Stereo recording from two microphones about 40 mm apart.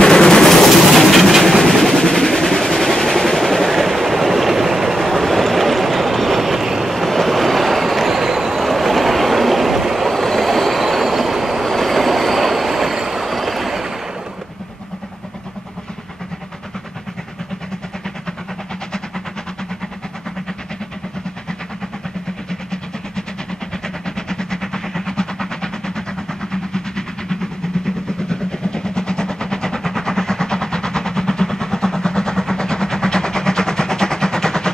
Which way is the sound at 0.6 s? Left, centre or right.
Centre.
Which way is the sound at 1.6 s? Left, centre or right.
Centre.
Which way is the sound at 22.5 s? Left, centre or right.
Centre.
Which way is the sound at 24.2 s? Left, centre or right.
Centre.